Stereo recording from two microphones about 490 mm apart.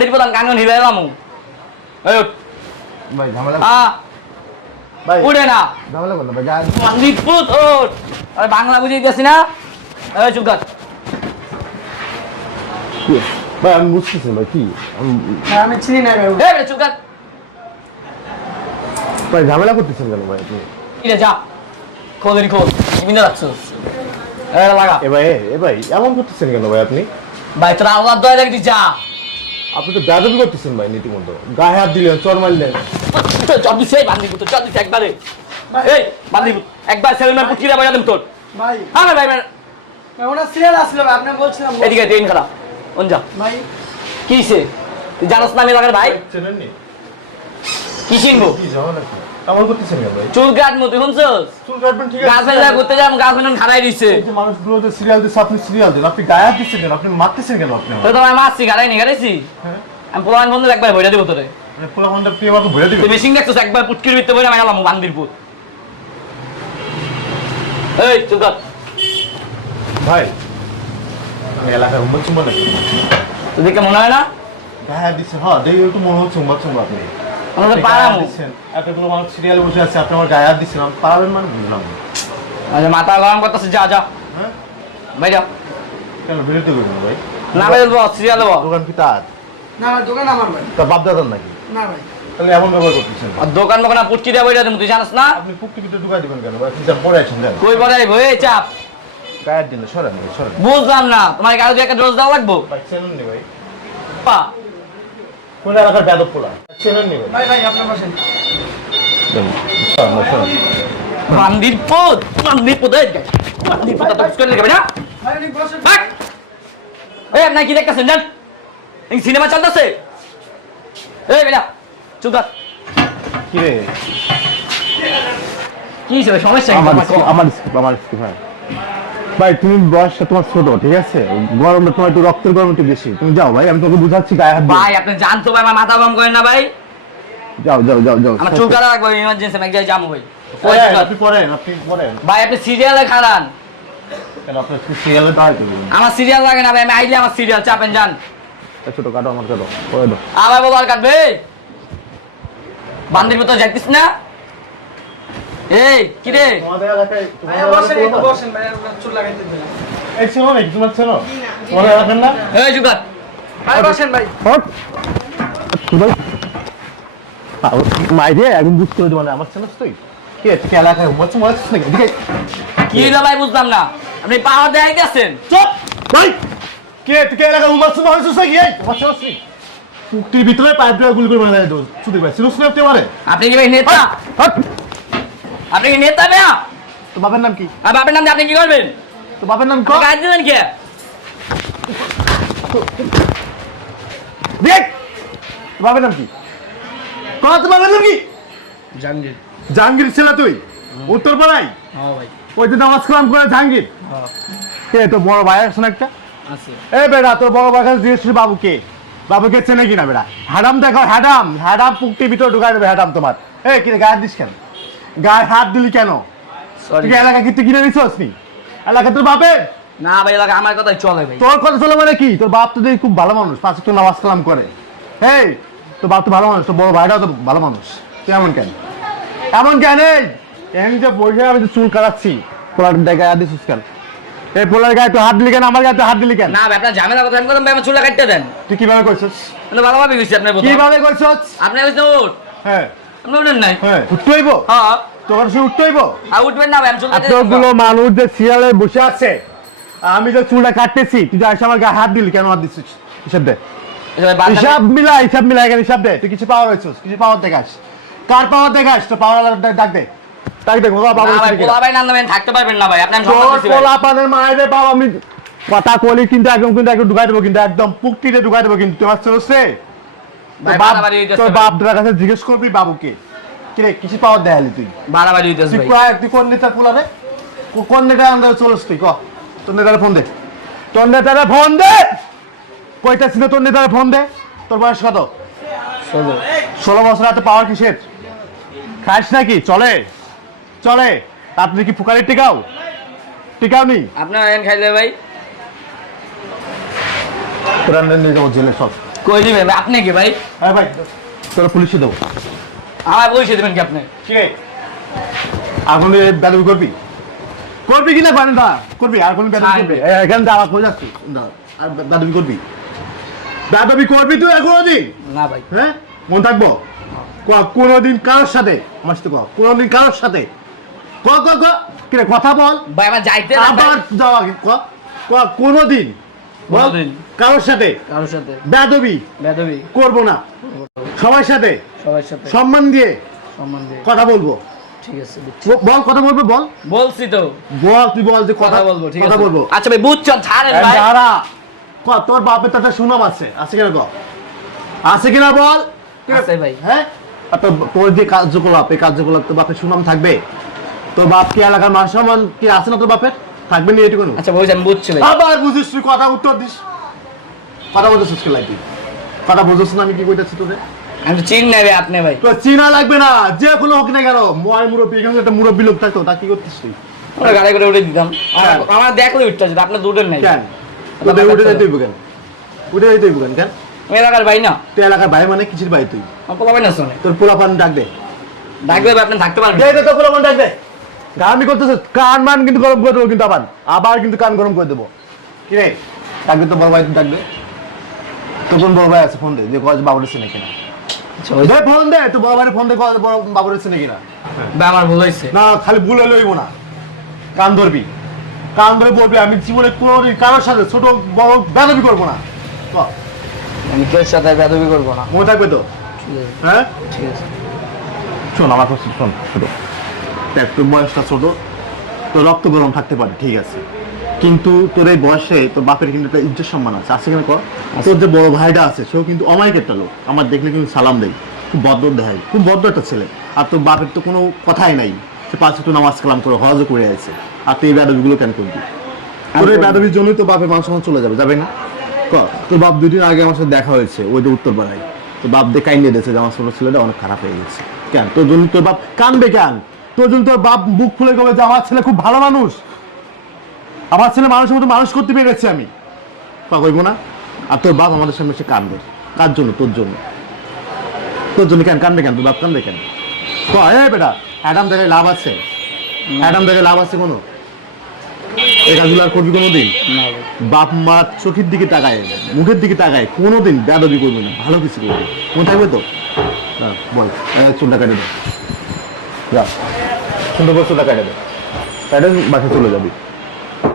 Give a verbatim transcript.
প্রধান কাঙ্গন হিলাইলামু এই ভাই ঝামেলা হ্যাঁ ভাই উড়ে না ঝামেলা করতে ভাই গান মালিপুত ওঠ আরে বাংলা বুঝাইতেছি না এই চুপ কর ভাই আমি বুঝতেছি ভাই কি আমি চিনি না ভাই এই চুপ কর ভাই ঝামেলা করতেছেন কেন ভাই আপনি ইরে যা খোলেন খোল বিন্দা রাখছস এ লাগা এ ভাই এ ভাই এমন করতেছেন কেন ভাই আপনি ভাই তোরা আওয়াজ দয়া লাগি যা আপনি তো বেয়াদবি করতেছেন ভাই নীতিমতো গায়ে হাত দিলেন চর মারলেন চর দিছে বান্দিপুত চর দিছে একবারে এই বান্দিপুত একবার সেলমান পুকিরা বাজা দেন তোর ভাই হ্যাঁ ভাই ভাই ওটা সিরিয়াল আসলো ভাই আপনি বলছিলাম এদিকে দেন খারাপ কোন যা ভাই কিছে তুই জানোস না আমি লাগার ভাই চেনেন নি কি চিনবো কি জানো না কেমন করতেছেন ভাই চুল কাট মতে শুনছস চুল কাটবেন ঠিক আছে গাছবেলা করতে যাম গাছবেলা খাড়াই দিছে এই যে মানুষগুলো যে সিরিয়াল দিছে আপনি সিরিয়াল দেন আপনি গায়ে হাত দিচ্ছেন কেন আপনি মারতেছেন কেন আপনি তো আমি মারছি খাড়াই নি খাড়াইছি হ্যাঁ আমি পোলান বন্ধ একবার ভইরা দেব তোরে মানে পোলান বন্ধ প্রিয় বাবু ভইরা দিবে তুই মেশিং দেখছস একবার পুটকির ভিতরে বইরা মারালাম বান্দির পুত এই চুল কাট ভাই আমি এলাকার উম্মত চুম্বা নাকি তো দেখে মনে হয় না গায়ে হাত দিছে হ্যাঁ দেখি একটু মনে হচ্ছে উম্মত চুম্বা আপনি আমাদের পারামু এতগুলো মানুষ সিরিয়াল বসে আছে আপনি আমার গায়ে হাত দিচ্ছেন পারবেন মানে বুঝলাম আচ্ছা মাথা গরম করতেছে যা যা হ্যাঁ ভাই যা কেন বিরতি করবেন ভাই না ভাই সিরিয়াল দেবো দোকান কি তার না ভাই দোকান আমার ভাই তো বাপ দাদার নাকি না ভাই তাহলে এমন ব্যবহার করতেছেন আর দোকান মকনা পুটকি দিয়ে বইরা দেন তুই জানিস না আপনি পুটকি ভিতরে ঢুকাই দিবেন কেন ভাই আপনি যা পড়ে আছেন দেন কই পড়াই ভাই এই চাপ গায়ে দিন সরেন সরেন বুঝলাম না তোমার গায়ে দিয়ে একটা ডোজ দাও লাগবো ভাই চেনেন নি ভাই পা কোন এলাকার বেদব পোলা চেনেন নি ভাই ভাই আপনার বসেন দেন বান্দির পুত বান্দির পুত এই বান্দির পুত তো স্কুল লাগে না ভাই উনি বসেন এই আপনি কি দেখতেছেন জান এই সিনেমা চলতেছে এই বেটা চুপ কর কি রে কি ছিল সমস্যা কি আমার স্কিপ আমার স্কিপ ভাই ভাই তুমি বয়সটা তোমার ছোট ঠিক আছে গরমটা তোমার একটু রক্তের গরম একটু বেশি তুমি যাও ভাই আমি তোকে বুঝাচ্ছি গায়ে হাত ভাই আপনি জানতো ভাই আমার মাথা গরম করেন না ভাই যাও যাও যাও যাও আমার চুল কাটা রাখবো ইমার্জেন্সি আমি যাই যাবো ভাই আপনি পড়েন আপনি পড়েন ভাই আপনি সিরিয়ালে খারান কেন আপনি সিরিয়ালে দাঁড়াই দিবেন আমার সিরিয়াল লাগে না ভাই আমি আইলে আমার সিরিয়াল চাপেন যান ছোট কাটো আমার কাটো পড়ে দাও আবার বল কাটবে বান্দির ভিতর যাইতিস না এই কি রে তোমাদের এলাকায় তোমাদের বসেন একটু বসেন ভাই আপনার চুল লাগাইতে দিন এই ছিল না তোমার ছিল তোমাদের এলাকার না এই জুগাত ভাই বসেন ভাই হট ভাই আও মাইরে আমি বুঝতে পারি মানে আমার ছিল তুই কি আছে এলাকায় বলছ মনে হচ্ছে নাকি দেখে কি রে ভাই বুঝলাম না আপনি পাওয়ার দেখাইতেছেন চুপ ভাই কে তুই এলাকায় উমার শুনে হইছস কি এই তোমার ছিল তুই পুকটির ভিতরে পাইপ দিয়ে গুলি করে মারা দেয় দোস চুদি ভাই ছিল শুনে আপনি মারে আপনি কি ভাই নেতা হট আপনি কি নেতা না তো বাবার নাম কি আর বাবার নাম আপনি কি করবেন তো বাবার নাম কো গায় দিবেন কি দেখ বাবার নাম কি কত বাবার নাম কি জাহাঙ্গীর জাহাঙ্গীর ছিল তুই উত্তর পাড়াই হ্যাঁ ভাই ওই যে নামাজ কালাম করে জাহাঙ্গীর হ্যাঁ কে তো বড় ভাই আছে না একটা আছে এই বেটা তোর বড় ভাই কাছে জিজ্ঞেস বাবু কে বাবুকে চেনে কি না বেটা হারাম দেখো হারাম হারাম পুকটির ভিতর ঢুকাই দেবে হারাম তোমার এই কি গায়ে দিস কেন গায়ে হাত দিলি কেন তুই এলাকা কি তুই কিনে নিছিস নি এলাকা তোর বাপের না ভাই এলাকা আমার কথাই চলে ভাই তোর কথা চলে মানে কি তোর বাপ তো দেখি খুব ভালো মানুষ পাঁচ ওয়াক্ত নামাজ কালাম করে এই তোর বাপ তো ভালো মানুষ তোর বড় ভাইটাও তো ভালো মানুষ তুই এমন কেন এমন কেন এই এমনি যে বসে আমি চুল কাটাচ্ছি পোলার গায়ে হাত দিছিস কেন এই পোলার গায়ে তুই হাত দিলি কেন আমার গায়ে তুই হাত দিলি কেন না ভাই আপনার ঝামেলা কথা আমি করলাম ভাই আমার চুলটা কাটতে দেন তুই কিভাবে কইছস মানে ভালোভাবে কইছিস আপনি কিভাবে কইছস আপনি কইছেন উঠ হ্যাঁ আপনি নাই হ্যাঁ উঠতেইব হ্যাঁ তোর সে উঠতেইব আর উঠবেন না ভাই আমি চুল কাটতে এতগুলো মানুষ যে সিরিয়ালে বসে আছে আমি তো চুলটা কাটতেছি, তুই এসে আমার গায়ে হাত দিলি কেন? হাত দিছিস? হিসাব দে, হিসাব মিলা, হিসাব মিলা, এখানে হিসাব দে। তুই কিছু পাওয়ার হয়েছিস, কিছু পাওয়ার দেখাস। কার পাওয়ার দেখাস? তো পাওয়ার ডাক দে, ডাক দে। বাবা ভাই না নামেন থাকতে পারবেন না ভাই, আপনি পোলাপানের মায়ের বাবা আমি কথা কলি কিন্তু একদম কিন্তু একটু ঢুকাই দেবো, কিন্তু একদম পুকটিতে ঢুকাই দেবো কিন্তু। তোমার চলছে তোর বাপ দাদার কাছে জিজ্ঞেস করবি বাবুকে কিরে কিছু পাওয়ার দেখালি তুই? বাড়াবাড়ি হইতেছে ভাই। তুই কোন নেতা পোলারে, কোন নেতা আন্দাজ চলস তুই? ক তোর নেতারে ফোন দে, তোর নেতারে ফোন দে। কয়টা ছিল তোর নেতারে ফোন দে। তোর বয়স কত? ষোলো। ষোলো বছর এত পাওয়ার কিসের? খাস নাকি? চলে চলে। আপনি কি ফুকারি টিকাও? টিকাও নি আপনার এন খাইলে ভাই তোরা নিয়ে যাবো জেলে সব। কই দিবেন আপনি কি ভাই? হ্যাঁ ভাই তোরা পুলিশে দেবো। আমার পয়সা দেবেন কি আপনি? কি এখন দাবি করবি? করবি কিনা বান্দা করবি? আর কোন দাবি করবি? এখান থেকে আবার কই যাচ্ছিস? আর দাবি করবি? দাবি করবি তুই এখন? না ভাই। হ্যাঁ মন থাকবো। কোনদিন কারোর সাথে আমার সাথে কর, কোনদিন কারোর সাথে ক ক ক কিরে কথা বল ভাই। আমার যাইতে আবার যাওয়া ক ক কোনদিন বল কারোর সাথে, কারোর সাথে বেয়াদবি বেয়াদবি করব না। সবার সাথে সবার সাথে সম্মান দিয়ে সম্মান দিয়ে কথা বলবো। ঠিক আছে বল কথা বলবো। বল বলছি তো বল, তুই বল যে কথা বলবো। ঠিক আছে কথা বলবো। আচ্ছা ভাই বুঝছেন ছাড়েন ভাই। দাঁড়া ক তোর বাপের তাতে সুনাম আছে, আছে কিনা ক? আছে কিনা বল। আছে ভাই। হ্যাঁ তোর যে কার্যকলাপ, এই কার্যকলাপ তোর বাপের সুনাম থাকবে? তোর বাপ কি এলাকার মান সম্মান কি আছে না তোর বাপের? থাকবে না এটুকু? আচ্ছা বুঝছেন বুঝছি ভাই। আবার বুঝিস তুই কথা উত্তর দিস। কথা বলতেছিস কি লাগবে? কথা বুঝছিস না আমি কি কইতাছি তোরে? আমি চিন নেবে আপনি ভাই। তো চিনা লাগবে না, যে কোনো হোক না কেন। ময় মুরব্বি এখানে একটা মুরব্বি লোক থাকতো, তা কি করতেছিস তুই? ওরা গাড়ি করে উঠে দিতাম। আমার দেখলে উঠতেছে, আপনি দুটেন নাই কেন? তোদের উঠে যাইতে হইব কেন? উঠে যাইতে হইব কেন? এলাকার ভাই না তুই? এলাকার ভাই মানে কিসের ভাই তুই? পোলা ভাই না শোনে। তোর পোলাপান ডাক দে, ডাক দে আপনি থাকতে পারবেন। দে দে তোর পোলাপান ডাক দে। গামি করতেছিস কান মান কিন্তু গরম করে দেবো কিন্তু আবার আবার কিন্তু কান গরম করে দেবো। কি রে ডাক দে তোর বড় ভাই, ডাক দে। তোর কোন বড় ভাই আছে? ফোন দে, যে কজ বাবুর চেনে কিনা। দে ফোন দে, তুই বড় ভাইয়ের ফোন দে, কজ বাবুর চেনে কিনা। ভাই আমার ভুল হইছে। না খালি ভুল হইলে হইব না, কান ধরবি, কান ধরে বলবি আমি জীবনে কোনোদিন কারোর সাথে ছোট বড় বেয়াদবি করবো না। আমি কেউ সাথে বেয়াদবি করবো না, মনে থাকবে তো? হ্যাঁ ঠিক আছে। শোন আমার কথা শোন, ছোট দেখ তোর বয়সটা ছোট, তোর রক্ত গরম থাকতে পারে ঠিক আছে, কিন্তু তোর এই বয়সে তোর বাপের কিন্তু একটা ইজ্জত সম্মান আছে। আছে কিনা কর? তোর যে বড় ভাইটা আছে সেও কিন্তু অমায়িক একটা লোক, আমার দেখলে কিন্তু সালাম দেয়, খুব ভদ্র দেখায়, খুব ভদ্র একটা ছেলে। আর তোর বাপের তো কোনো কথাই নাই, সে পাঁচ একটু নামাজ কালাম করে হজও করে আছে। আর তুই এই বেয়াদবিগুলো কেন করবি? তোর এই বেয়াদবির জন্যই তো বাপের মান সম্মান চলে যাবে, যাবে না? তোর বাপ দুদিন আগে আমার সাথে দেখা হয়েছে ওই যে উত্তরপাড়ায়, তোর বাপ দিয়ে কাইন্ডে দিয়েছে যে আমার ছোট ছেলেটা অনেক খারাপ হয়ে গেছে। কেন তোর জন্য তোর বাপ কানবে? কেন তোর জন্য তোর বাপ বুক খুলে গেবে যে আমার ছেলে খুব ভালো মানুষ, আমার ছেলে মানুষের মতো মানুষ করতে পেরেছে আমি, কইব না? আর তোর বাপ আমাদের সামনে সে কানবে কার জন্য? তোর জন্য। তোর জন্য কেন কানবে? কেন তোর বাপ কানবে কেন? এ বেটা অ্যাডাম দেখে লাভ আছে? অ্যাডাম দেখে লাভ আছে কোনো? এই কাজগুলো আর করবি কোনোদিন? বাপ মা চোখের দিকে তাকায়, মুখের দিকে তাকায়, কোনোদিন বেয়াদবি করবি না, ভালো কিছু করবি, মনে থাকবে তো? বল চুলটা কেটে দে, যা সুন্দর করে চুলটা কেটে দে, কেটে বাসা চলে যাবি।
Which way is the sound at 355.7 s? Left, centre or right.
Right.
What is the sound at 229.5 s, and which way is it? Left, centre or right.
A man's voice, right.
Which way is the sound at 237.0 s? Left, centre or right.
Left.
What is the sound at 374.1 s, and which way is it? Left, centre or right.
A man's voice, centre.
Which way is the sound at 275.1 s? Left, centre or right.
Left.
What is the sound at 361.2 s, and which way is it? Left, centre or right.
A man's voice, centre.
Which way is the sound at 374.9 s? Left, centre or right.
Right.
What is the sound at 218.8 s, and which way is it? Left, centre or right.
A man's voice, right.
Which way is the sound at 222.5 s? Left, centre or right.
Right.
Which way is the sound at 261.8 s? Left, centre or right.
Left.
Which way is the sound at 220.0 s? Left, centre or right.
Left.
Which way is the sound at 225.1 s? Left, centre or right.
Right.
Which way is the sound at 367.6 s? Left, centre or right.
Centre.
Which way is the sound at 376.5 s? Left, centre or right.
Centre.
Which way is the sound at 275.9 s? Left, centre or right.
Right.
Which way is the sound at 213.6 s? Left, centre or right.
Right.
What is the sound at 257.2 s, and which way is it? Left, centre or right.
A man's voice, right.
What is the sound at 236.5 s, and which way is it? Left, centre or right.
A man's voice, left.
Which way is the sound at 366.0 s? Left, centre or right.
Right.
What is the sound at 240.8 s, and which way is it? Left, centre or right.
A man's voice, right.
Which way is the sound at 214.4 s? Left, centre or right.
Right.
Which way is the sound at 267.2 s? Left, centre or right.
Right.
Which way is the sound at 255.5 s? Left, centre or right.
Right.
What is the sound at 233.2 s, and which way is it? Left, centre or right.
A man's voice, right.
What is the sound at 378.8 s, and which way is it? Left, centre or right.
A man's voice, centre.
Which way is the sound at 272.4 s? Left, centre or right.
Right.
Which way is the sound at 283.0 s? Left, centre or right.
Right.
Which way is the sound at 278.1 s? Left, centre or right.
Right.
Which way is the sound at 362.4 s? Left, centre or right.
Right.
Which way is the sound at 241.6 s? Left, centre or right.
Left.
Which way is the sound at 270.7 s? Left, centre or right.
Left.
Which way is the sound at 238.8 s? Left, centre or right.
Right.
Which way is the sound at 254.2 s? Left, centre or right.
Left.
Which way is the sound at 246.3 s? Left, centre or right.
Left.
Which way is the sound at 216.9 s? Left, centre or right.
Left.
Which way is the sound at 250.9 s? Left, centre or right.
Right.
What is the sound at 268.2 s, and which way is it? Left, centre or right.
A man's voice, right.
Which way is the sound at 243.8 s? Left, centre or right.
Right.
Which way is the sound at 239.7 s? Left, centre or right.
Left.